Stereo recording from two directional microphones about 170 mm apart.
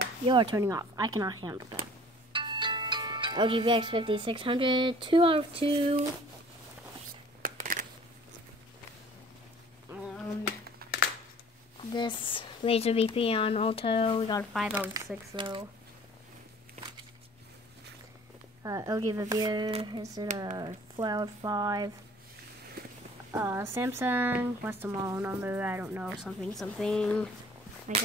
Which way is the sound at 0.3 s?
25° right (ahead or behind).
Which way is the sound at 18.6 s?
20° right (ahead or behind).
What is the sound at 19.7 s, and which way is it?
Speech, 35° right (ahead or behind).